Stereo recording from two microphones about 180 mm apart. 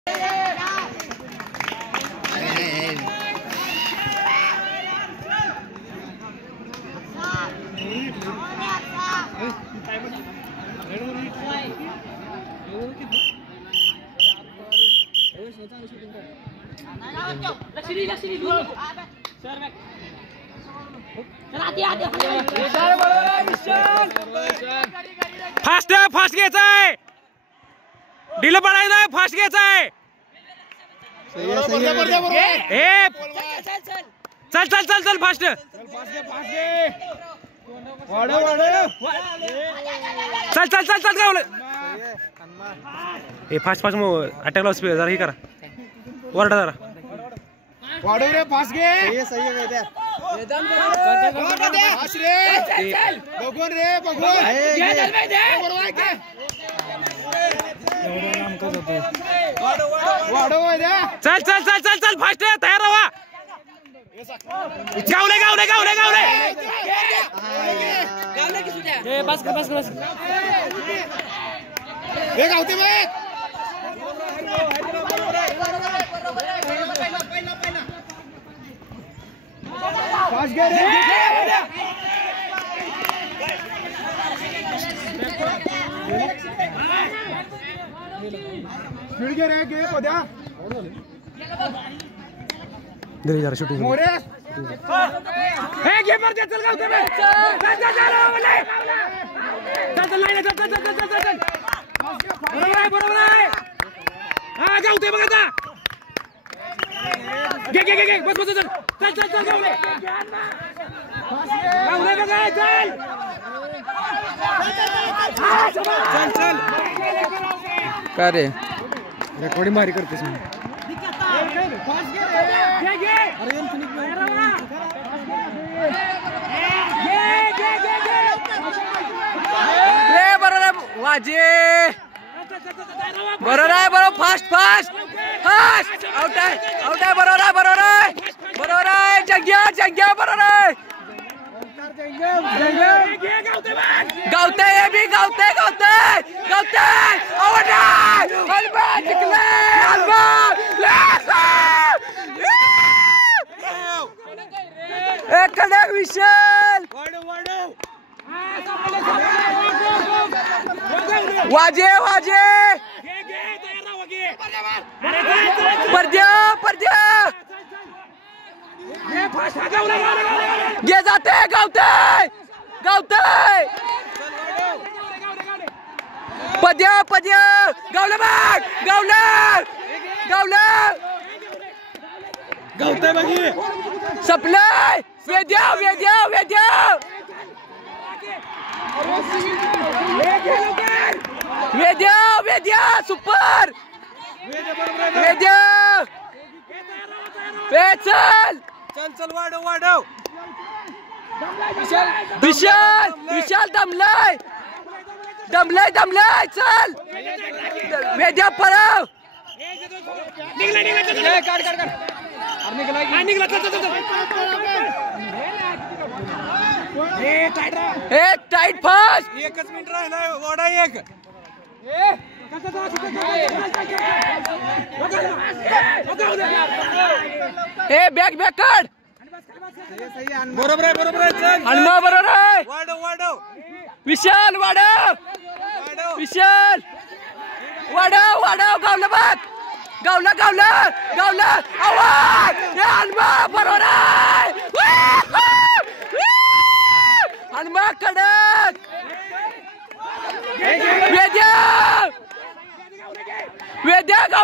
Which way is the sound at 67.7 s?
50° left (ahead or behind).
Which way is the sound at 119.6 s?
80° left.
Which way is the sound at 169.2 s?
90° left.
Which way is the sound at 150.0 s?
25° left (ahead or behind).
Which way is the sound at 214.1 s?
45° left (ahead or behind).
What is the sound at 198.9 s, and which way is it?
Speech, 25° right (ahead or behind).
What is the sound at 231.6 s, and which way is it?
A man's voice, 35° left (ahead or behind).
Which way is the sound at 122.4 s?
90° left.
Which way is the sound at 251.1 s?
25° left (ahead or behind).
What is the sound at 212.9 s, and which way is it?
Speech, 90° left.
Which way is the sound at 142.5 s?
75° left (ahead or behind).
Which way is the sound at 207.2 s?
90° left.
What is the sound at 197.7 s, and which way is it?
Speech, 30° left (ahead or behind).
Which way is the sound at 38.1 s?
65° left (ahead or behind).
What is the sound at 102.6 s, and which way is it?
Speech, 70° left (ahead or behind).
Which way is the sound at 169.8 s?
80° left.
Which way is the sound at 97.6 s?
60° left (ahead or behind).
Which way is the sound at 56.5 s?
55° right (ahead or behind).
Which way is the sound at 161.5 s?
20° left (ahead or behind).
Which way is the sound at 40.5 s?
10° left (ahead or behind).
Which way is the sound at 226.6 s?
45° right (ahead or behind).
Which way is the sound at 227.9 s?
30° left (ahead or behind).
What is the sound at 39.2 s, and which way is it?
Speech, 45° right (ahead or behind).